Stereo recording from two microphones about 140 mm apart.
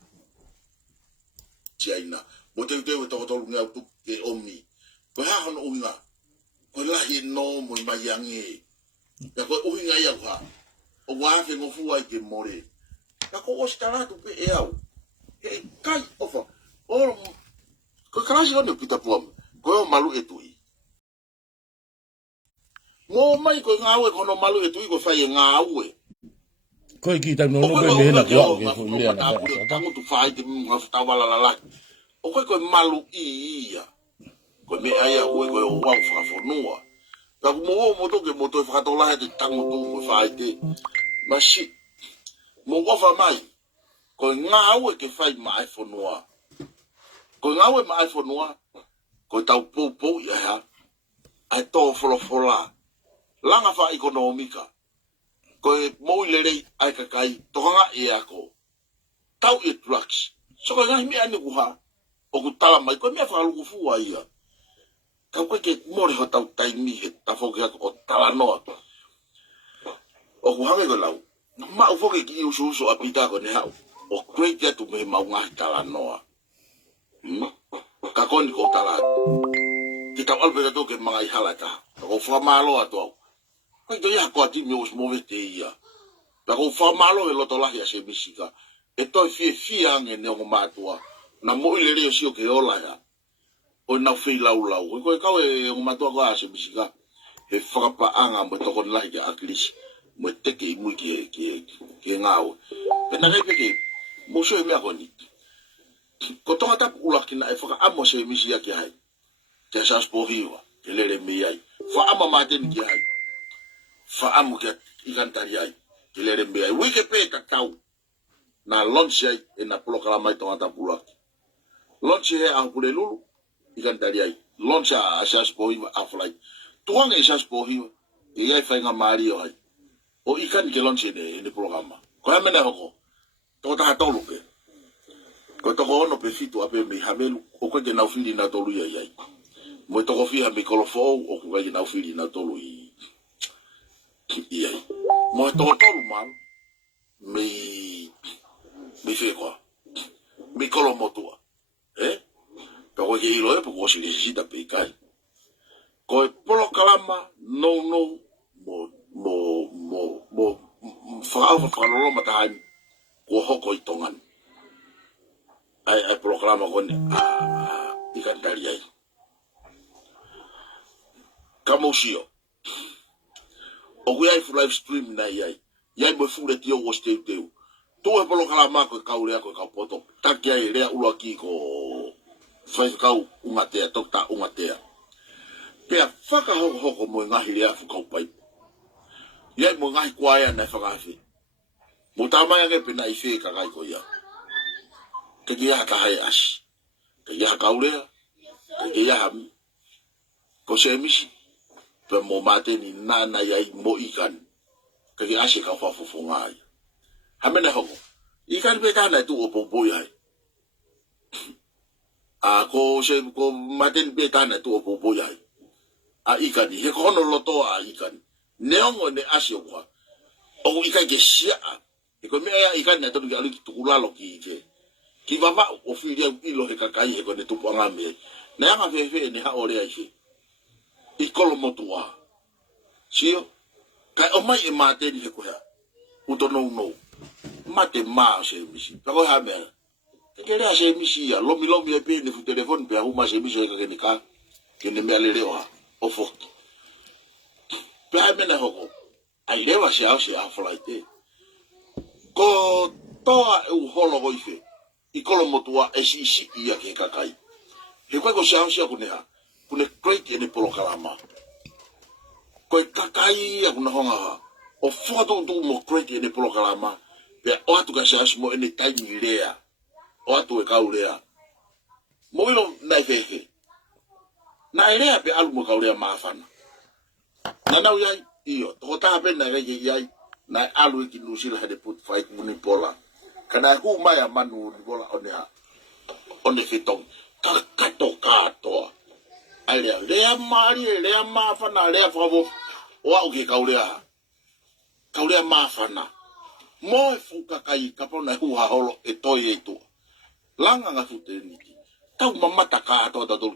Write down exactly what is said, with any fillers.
Tiaina. Mo te te to to lunga tu ke omi. Ko ha hono unga. Ko la hi no mo mai yangi. Ya ko unga ya ha. O wa fe ngo fu ai ke more. Ya ko o stara tu pe e au. Ke kai ofa. O ko krasi no pita pom. Ko malu etui. Mo mai ko ngawe ko no malu etui ko fa ye ngawe. Ko ki ta no no be na ko ke fu le na. Ka mo tu fa te mo fa ta wala la la. O koe koe malu ia. Koe me aia koe koe o wau whakafonua. Ka kumo mo toke mo toi whakatolahe te tango tō koe whaite. Ma shit. Mo wafa mai. Koe ngā aue ke whai ma ai whanua. Koe ngā aue ma ai whanua. Koe tau pou pou ia hea. Ai tō wholofola. Langa wha ekonomika. Koe mou lerei ai kakai. Tohanga e ako. Tau e drugs. So koe ngahi me ane kuha. O ku tala mai, koe mea whakaluku fua ia. Kau koe ke more ho tau taimi he tawhoke hako o tala noa. O ku hange koe lau, ma ufoke ki usu usu a pita koe ne hau. O kreit atu me mau ngahi tala noa. Ka koni ko tala. Ki tau alpeta toke mga ihala ta. Ko whamalo atu au. Koe to ia koa timi o smove te ia. Ko whamalo he loto lahi a se misika. E toi fie fie ange ne o mātua. Na mo ile re sio ke ola ya o na fei lau lau ko ka e o matua ko ase bisika e fapa anga mo to ko la ya aklis mo te ke mu ki ki ki ngao pena re ke mo so me akoni ko to ata ula ki na e faka amo se misia ki hai ke sa spohiwa ke le le mi ai fa ama mate ki hai fa amo ke ikantari ai ke le le mi ai wi ke peta tau na launch ai e na proclama mai to ata pula launch he ang pule lulu ikan tadi ai launch a asas pohi a flight tuang asas pohi ia fa nga mario ai o ikan ke launch de de programa ko ya mena ko to ta to lu pe ko to ko no pe fitu ape me hamelu o ko de na fili na to lu ia ai mo to ko fi ha me kolofo o ko ga na fili na to lu i ia mo to to lu mal me me fe ko me kolomotua eh pero que lo es porque se necesita picar con por calama no no mo mo mo mo fa fa no lo mata Kuhokoy tongan. Ay, ay programa ko ni ah, ikan dari ay. Kamosio. O ay live stream na ay. Yai mo fule tio was teu teu. Tu e programa ko kaule ko ka poto. Taki ai rea uaki ko fai kau unga tea tokta unga tea. Pea whaka hoko hoko mo ngahi rea fu kau pai. Yai mo ngahi kuaia na whakafi. Mo tamai ange pena i whee ka kai ko ia. Ke kia ka hai as. Ke kia kaurea. Ke kia ham. Ko se emisi. Pe mo mate ni nana yai mo ikan. Ke kia ase ka whafofo ngai. Hamena hoko. Ikan pe kana tu o popoi hai. A ko se ko mate ni pe kana tu o popoi hai. A ikan ni. He kono loto a ikan. Neongo ne ase o kwa. O ikan ke sia. E ko mea ikan na tonu ki alu ki tukulalo ki ike. Ki vava o filia ilo he kakai he kone tupu angame. Na yanga fefe ne ha orea ike. I kolo motua. Sio? Kai o mai e mate ni he koea. Uto nou nou. Mate maa se misi. Pako ha mea. Ke kerea se misi ya. Lomi lomi e pe ne fu telefon pe a huma se misi he kene ka. Kene mea le reo ha. O foki. Pe ha mena hoko. Ai lewa se au se a flaite. Ko toa e u holo goife. I kolo motua e si isi ia ke kakai. He koe ko siao sia kuneha. Kune kreki e ne polo kalama. Koe kakai ia kuna honga ha. O whakatu tu mo kreki e ne polo kalama. Pea o atu ka siao mo e ne taingi rea. O atu e kau rea. Mo ilo nai fehe. Na e rea pe alu mo kau rea maafana. Na nau iai. Iyo. Toko taha pena e rei iai. Na alu e ki nusila hade put fight muni pola. Kana hu mai a manu ni bola onea. One fitong. Kakato katoa. Alea lea maari, lea maafana, lea favo. Oa uke kaulea. Kaulea maafana. Moe fuka kai kapona hu haholo e toi e tua. Langa nga fute niki. Tau mamata katoa tato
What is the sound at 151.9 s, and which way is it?
A man's voice, 45° right (ahead or behind).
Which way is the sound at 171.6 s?
40° right (ahead or behind).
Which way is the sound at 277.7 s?
45° right (ahead or behind).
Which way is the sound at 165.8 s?
45° right (ahead or behind).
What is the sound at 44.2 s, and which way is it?
Speech, 45° right (ahead or behind).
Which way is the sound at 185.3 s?
45° right (ahead or behind).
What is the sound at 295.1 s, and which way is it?
A man's voice, 45° right (ahead or behind).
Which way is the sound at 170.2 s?
45° right (ahead or behind).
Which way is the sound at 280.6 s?
55° right (ahead or behind).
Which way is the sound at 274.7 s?
45° right (ahead or behind).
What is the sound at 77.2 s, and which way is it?
Speech, 45° right (ahead or behind).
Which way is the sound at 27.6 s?
45° right (ahead or behind).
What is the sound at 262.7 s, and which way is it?
Speech, 45° right (ahead or behind).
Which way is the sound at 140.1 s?
45° right (ahead or behind).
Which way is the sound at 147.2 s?
45° right (ahead or behind).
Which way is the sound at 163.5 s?
45° right (ahead or behind).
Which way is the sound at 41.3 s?
40° right (ahead or behind).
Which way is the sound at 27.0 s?
Centre (ahead or behind).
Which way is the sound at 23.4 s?
40° right (ahead or behind).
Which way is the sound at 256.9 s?
50° right (ahead or behind).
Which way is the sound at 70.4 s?
50° right (ahead or behind).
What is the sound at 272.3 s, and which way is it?
Speech, 45° right (ahead or behind).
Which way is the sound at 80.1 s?
45° right (ahead or behind).